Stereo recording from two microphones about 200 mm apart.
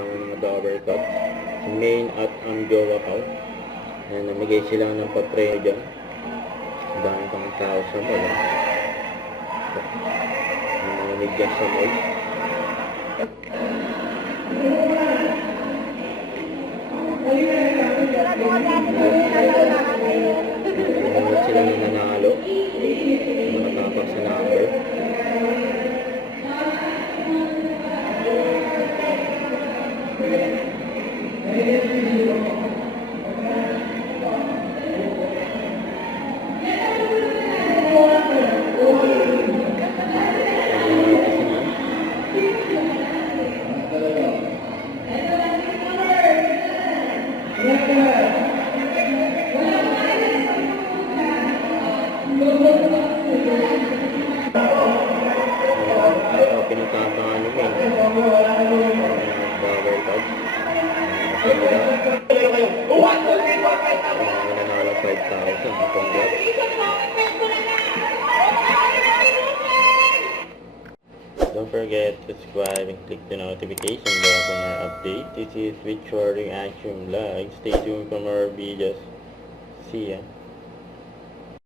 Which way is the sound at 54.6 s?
20° right (ahead or behind).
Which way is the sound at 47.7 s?
25° right (ahead or behind).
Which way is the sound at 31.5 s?
25° right (ahead or behind).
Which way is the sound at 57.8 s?
25° right (ahead or behind).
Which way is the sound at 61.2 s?
20° right (ahead or behind).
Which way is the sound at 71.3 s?
Centre (ahead or behind).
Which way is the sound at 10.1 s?
20° right (ahead or behind).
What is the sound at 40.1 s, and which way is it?
Music, 25° right (ahead or behind).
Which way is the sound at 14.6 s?
25° right (ahead or behind).